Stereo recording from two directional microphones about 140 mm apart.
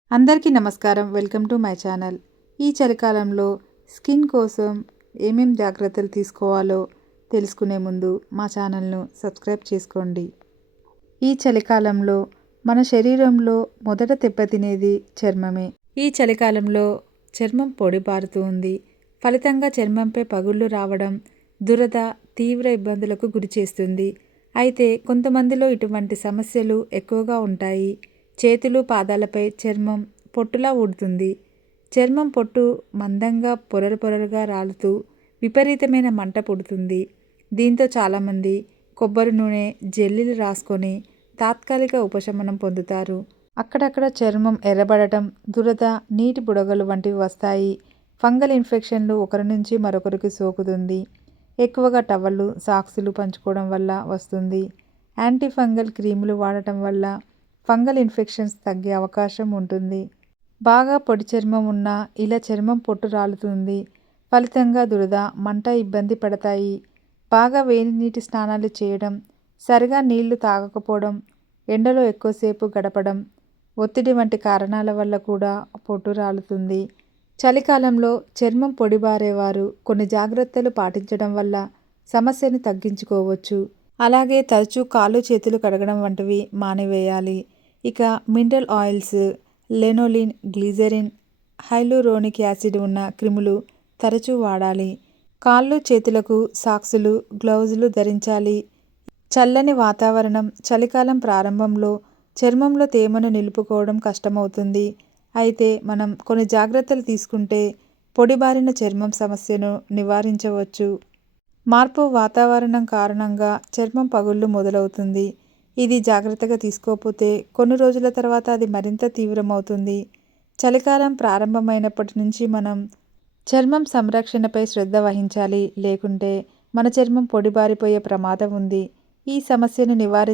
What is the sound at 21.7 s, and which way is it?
A woman's voice, 35° right (ahead or behind).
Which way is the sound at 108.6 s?
25° right (ahead or behind).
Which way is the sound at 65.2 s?
25° right (ahead or behind).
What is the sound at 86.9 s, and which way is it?
A woman's voice, 35° right (ahead or behind).